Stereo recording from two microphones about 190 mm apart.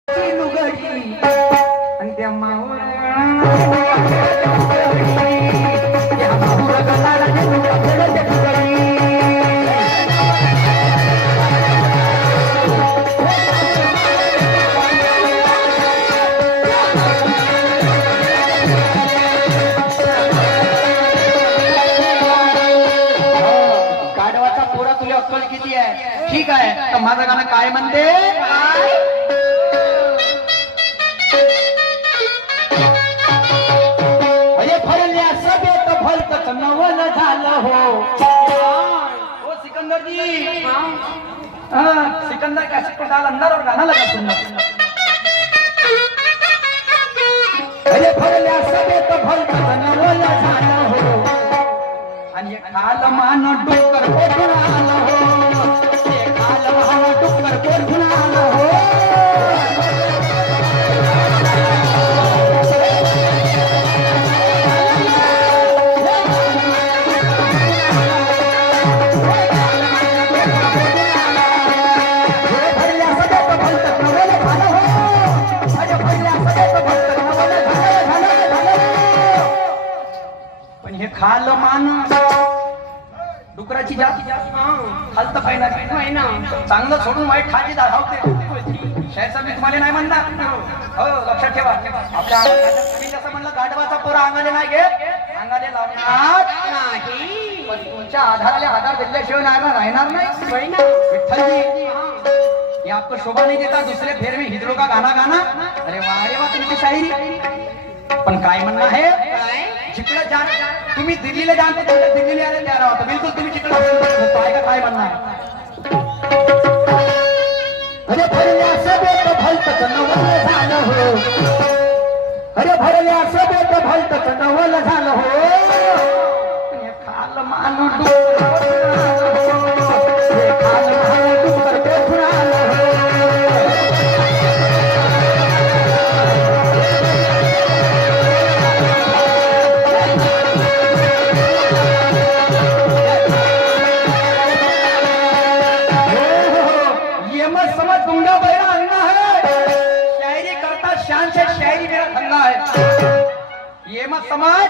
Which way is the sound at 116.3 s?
20° left (ahead or behind).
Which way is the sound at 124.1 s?
15° left (ahead or behind).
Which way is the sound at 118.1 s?
20° left (ahead or behind).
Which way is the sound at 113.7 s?
20° left (ahead or behind).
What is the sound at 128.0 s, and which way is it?
Music, 15° left (ahead or behind).